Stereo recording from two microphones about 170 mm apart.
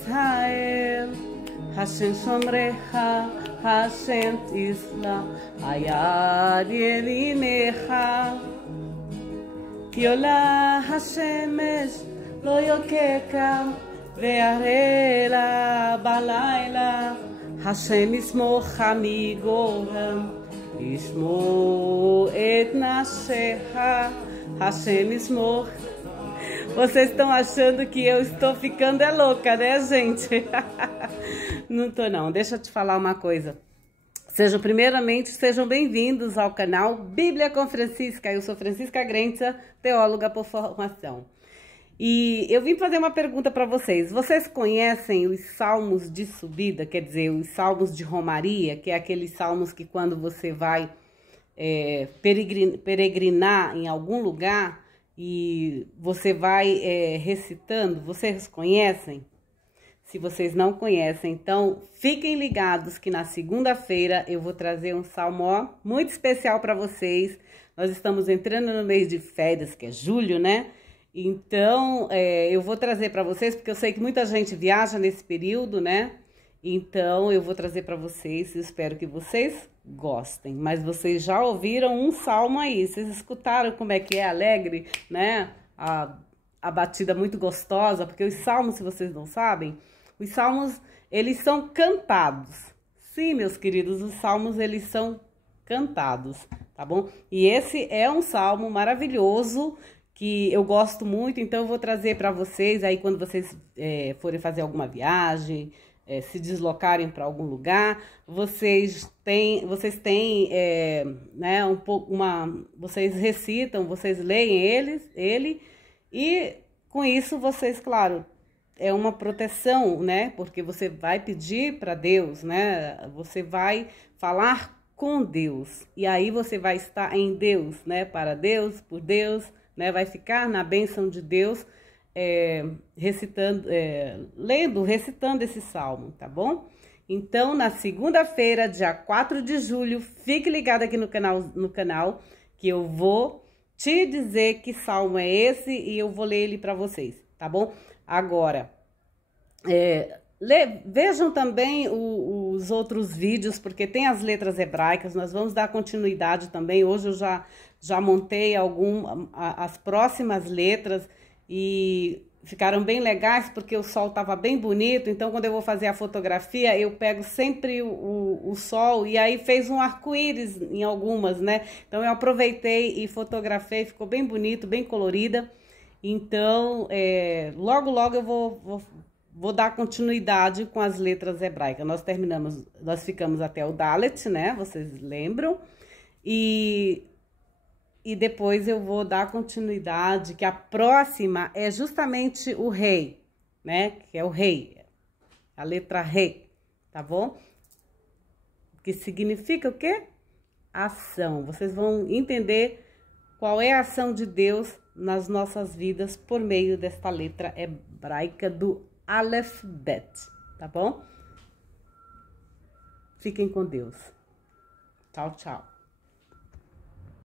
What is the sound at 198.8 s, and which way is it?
Speech, 15° right (ahead or behind).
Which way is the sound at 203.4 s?
20° right (ahead or behind).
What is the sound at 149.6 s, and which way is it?
Speech, 15° right (ahead or behind).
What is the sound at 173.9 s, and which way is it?
Speech, 20° right (ahead or behind).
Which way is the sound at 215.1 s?
15° right (ahead or behind).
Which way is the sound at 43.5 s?
10° right (ahead or behind).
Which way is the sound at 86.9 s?
15° right (ahead or behind).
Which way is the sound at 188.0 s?
15° right (ahead or behind).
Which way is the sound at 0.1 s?
20° right (ahead or behind).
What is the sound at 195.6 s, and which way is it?
Speech, 15° right (ahead or behind).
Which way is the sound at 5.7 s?
20° right (ahead or behind).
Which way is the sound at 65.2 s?
15° right (ahead or behind).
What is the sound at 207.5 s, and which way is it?
A woman's voice, 15° right (ahead or behind).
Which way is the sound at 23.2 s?
20° right (ahead or behind).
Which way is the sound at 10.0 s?
15° right (ahead or behind).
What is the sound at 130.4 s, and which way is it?
A woman's voice, 20° right (ahead or behind).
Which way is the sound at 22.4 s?
15° right (ahead or behind).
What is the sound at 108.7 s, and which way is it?
A woman's voice, 20° right (ahead or behind).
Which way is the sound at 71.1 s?
20° right (ahead or behind).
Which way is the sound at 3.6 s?
15° right (ahead or behind).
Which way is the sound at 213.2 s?
15° right (ahead or behind).